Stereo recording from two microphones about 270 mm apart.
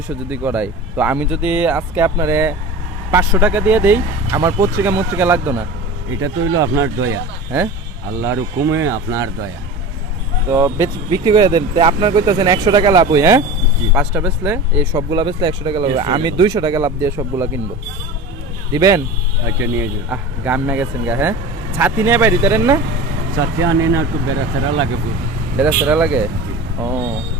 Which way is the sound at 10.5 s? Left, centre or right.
Centre.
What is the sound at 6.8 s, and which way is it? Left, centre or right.
Speech, right.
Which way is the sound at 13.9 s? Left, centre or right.
Centre.